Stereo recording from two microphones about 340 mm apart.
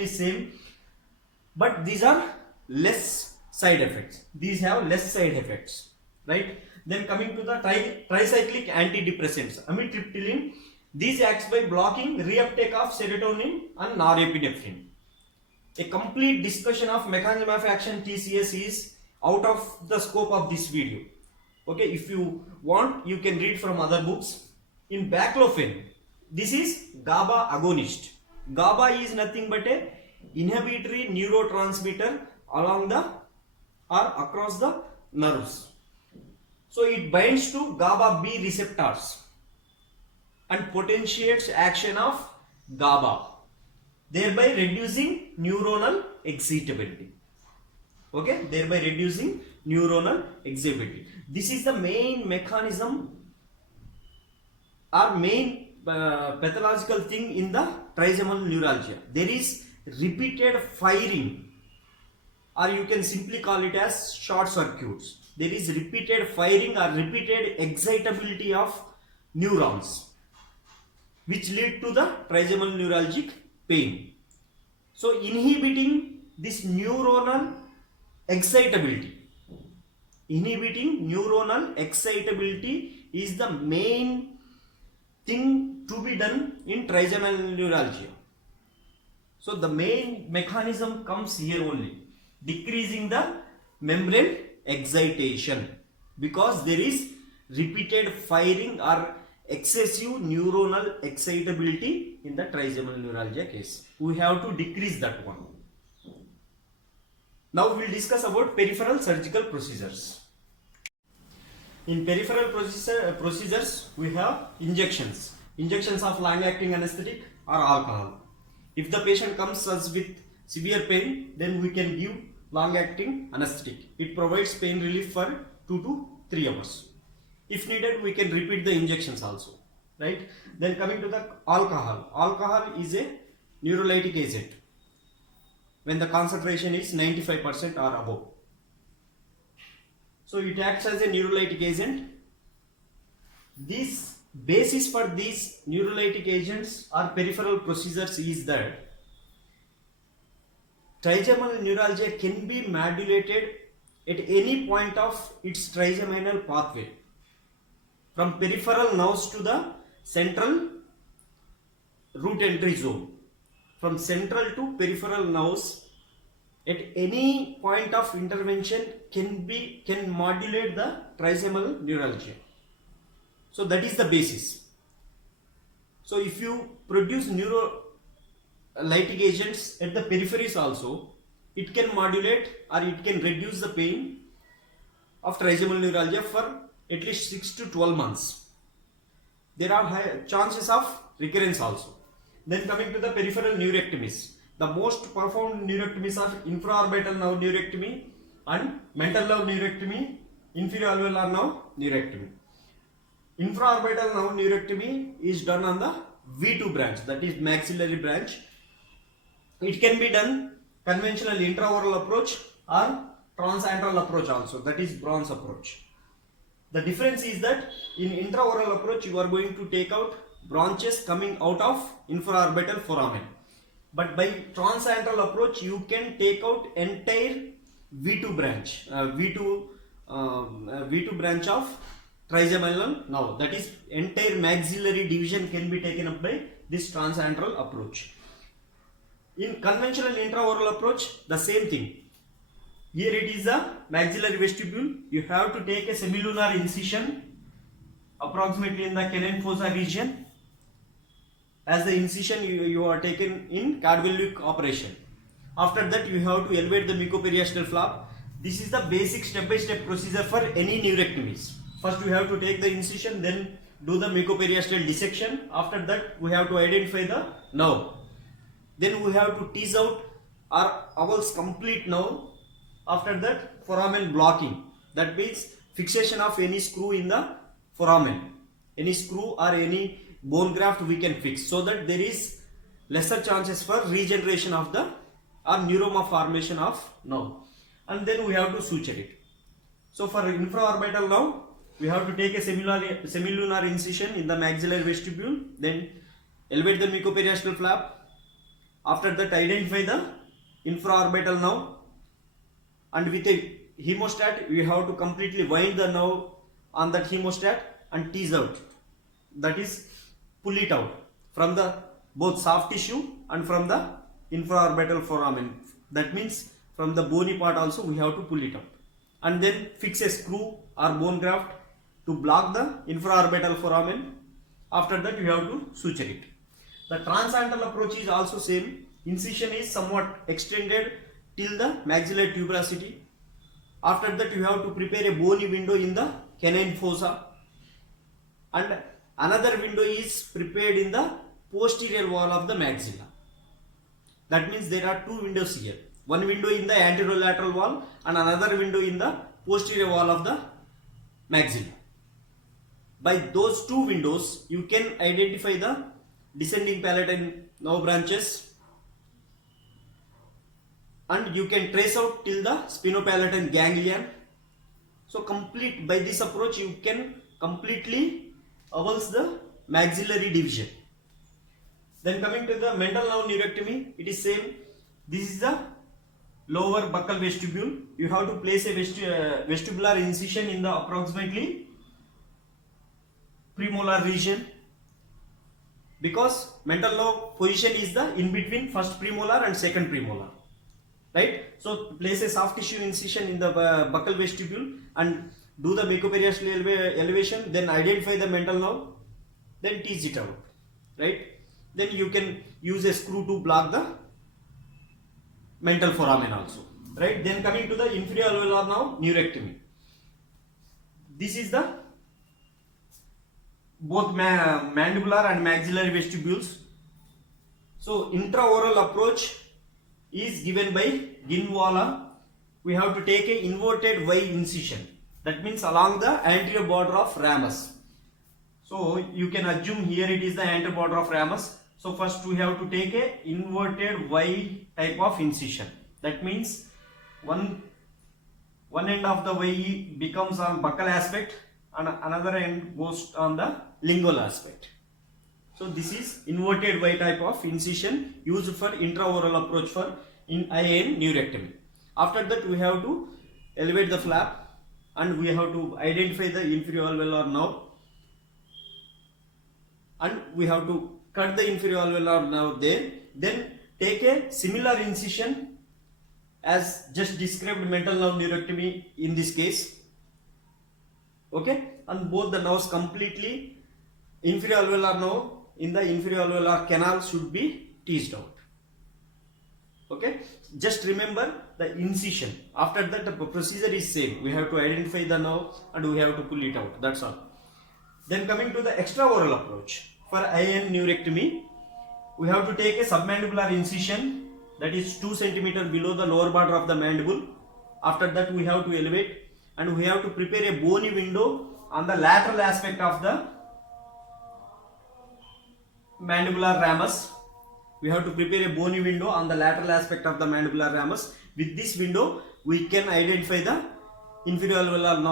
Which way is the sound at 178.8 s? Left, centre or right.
Centre.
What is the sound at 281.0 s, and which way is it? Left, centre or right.
A man's voice, centre.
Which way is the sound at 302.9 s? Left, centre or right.
Centre.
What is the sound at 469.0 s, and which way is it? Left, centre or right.
Speech, centre.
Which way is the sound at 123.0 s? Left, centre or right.
Centre.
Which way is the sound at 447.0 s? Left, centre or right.
Centre.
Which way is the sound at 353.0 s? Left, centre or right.
Centre.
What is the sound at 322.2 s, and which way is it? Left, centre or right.
Speech, centre.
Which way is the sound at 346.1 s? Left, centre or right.
Centre.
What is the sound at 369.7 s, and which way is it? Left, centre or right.
Speech, centre.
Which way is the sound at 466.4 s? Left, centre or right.
Centre.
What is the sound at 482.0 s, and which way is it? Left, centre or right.
Speech, centre.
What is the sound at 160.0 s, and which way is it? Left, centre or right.
A man's voice, centre.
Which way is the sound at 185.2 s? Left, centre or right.
Centre.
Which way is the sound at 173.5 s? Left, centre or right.
Centre.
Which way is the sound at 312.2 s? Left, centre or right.
Centre.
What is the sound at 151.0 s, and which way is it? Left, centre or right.
A man's voice, centre.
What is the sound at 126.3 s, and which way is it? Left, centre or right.
A man's voice, centre.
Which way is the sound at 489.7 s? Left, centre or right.
Centre.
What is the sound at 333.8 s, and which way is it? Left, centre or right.
A man's voice, centre.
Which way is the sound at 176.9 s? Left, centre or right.
Centre.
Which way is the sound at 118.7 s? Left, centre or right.
Centre.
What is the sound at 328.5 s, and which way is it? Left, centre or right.
A man's voice, centre.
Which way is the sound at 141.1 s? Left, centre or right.
Centre.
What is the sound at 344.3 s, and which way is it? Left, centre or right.
A man's voice, centre.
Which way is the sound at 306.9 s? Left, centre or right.
Centre.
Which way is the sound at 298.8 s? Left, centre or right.
Centre.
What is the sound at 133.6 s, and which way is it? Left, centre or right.
A man's voice, centre.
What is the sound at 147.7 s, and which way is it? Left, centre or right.
A man's voice, centre.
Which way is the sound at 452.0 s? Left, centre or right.
Centre.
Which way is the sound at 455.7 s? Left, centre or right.
Centre.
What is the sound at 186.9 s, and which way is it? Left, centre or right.
Speech, centre.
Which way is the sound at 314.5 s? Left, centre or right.
Centre.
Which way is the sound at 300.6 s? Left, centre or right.
Centre.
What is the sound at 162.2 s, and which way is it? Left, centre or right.
A man's voice, centre.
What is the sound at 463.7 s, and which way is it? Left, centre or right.
Speech, centre.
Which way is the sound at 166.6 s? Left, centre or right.
Centre.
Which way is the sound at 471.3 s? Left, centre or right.
Centre.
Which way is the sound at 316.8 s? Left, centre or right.
Centre.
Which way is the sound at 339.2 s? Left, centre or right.
Centre.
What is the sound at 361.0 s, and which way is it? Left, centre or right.
Speech, centre.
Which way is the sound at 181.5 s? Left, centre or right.
Centre.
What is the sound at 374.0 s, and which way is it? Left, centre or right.
Speech, centre.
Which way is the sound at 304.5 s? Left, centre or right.
Centre.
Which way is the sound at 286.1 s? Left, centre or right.
Centre.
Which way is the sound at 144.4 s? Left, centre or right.
Centre.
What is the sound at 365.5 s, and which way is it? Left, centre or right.
Speech, centre.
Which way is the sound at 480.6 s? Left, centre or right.
Centre.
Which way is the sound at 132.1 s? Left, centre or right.
Centre.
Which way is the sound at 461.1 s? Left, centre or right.
Centre.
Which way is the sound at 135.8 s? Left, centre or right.
Centre.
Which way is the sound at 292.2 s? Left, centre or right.
Centre.